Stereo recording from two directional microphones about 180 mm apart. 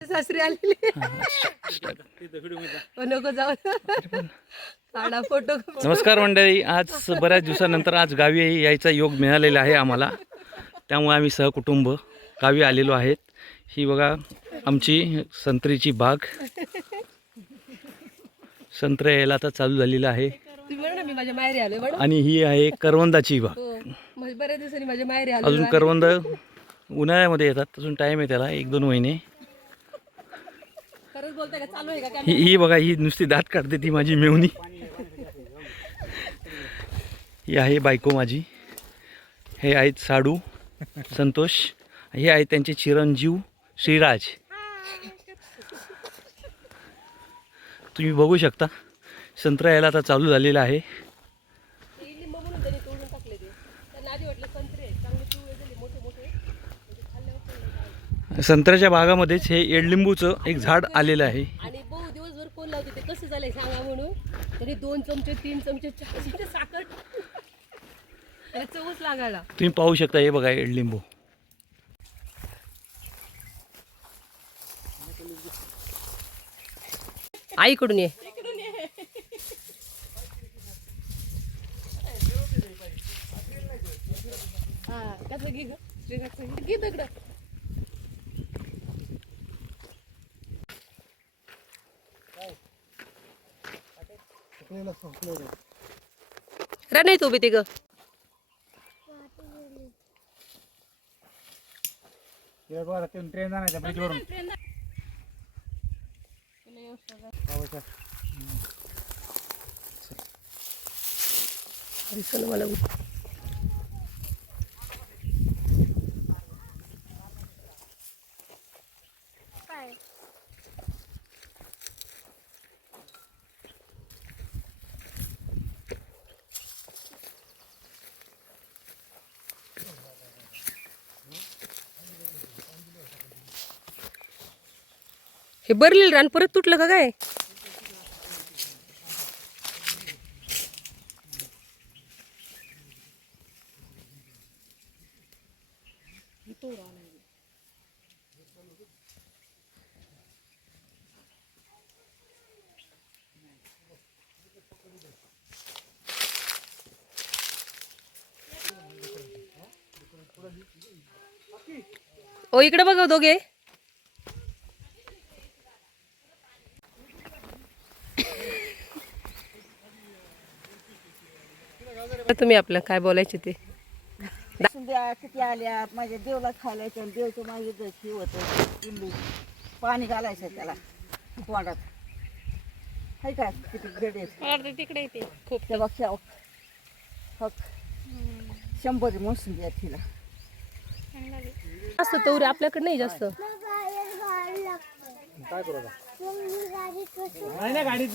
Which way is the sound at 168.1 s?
45° right (ahead or behind).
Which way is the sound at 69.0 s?
35° right (ahead or behind).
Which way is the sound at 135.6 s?
Centre (ahead or behind).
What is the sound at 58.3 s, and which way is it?
Speech, 15° right (ahead or behind).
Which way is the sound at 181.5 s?
10° right (ahead or behind).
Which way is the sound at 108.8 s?
20° left (ahead or behind).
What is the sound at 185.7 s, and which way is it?
Speech, 15° right (ahead or behind).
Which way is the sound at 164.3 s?
10° left (ahead or behind).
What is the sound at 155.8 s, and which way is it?
Crumpling, 5° left (ahead or behind).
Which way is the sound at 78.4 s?
45° left (ahead or behind).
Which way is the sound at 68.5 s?
55° right (ahead or behind).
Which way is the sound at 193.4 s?
45° right (ahead or behind).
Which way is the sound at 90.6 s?
Centre (ahead or behind).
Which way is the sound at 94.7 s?
20° right (ahead or behind).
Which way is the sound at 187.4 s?
Centre (ahead or behind).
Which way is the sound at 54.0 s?
30° left (ahead or behind).